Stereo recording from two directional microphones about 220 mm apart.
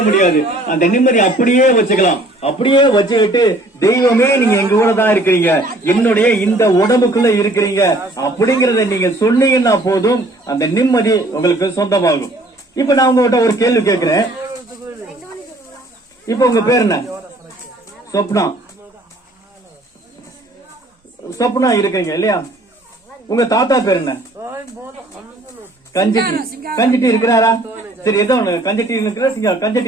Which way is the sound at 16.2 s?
15° left (ahead or behind).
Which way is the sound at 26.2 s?
40° right (ahead or behind).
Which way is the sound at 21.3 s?
15° left (ahead or behind).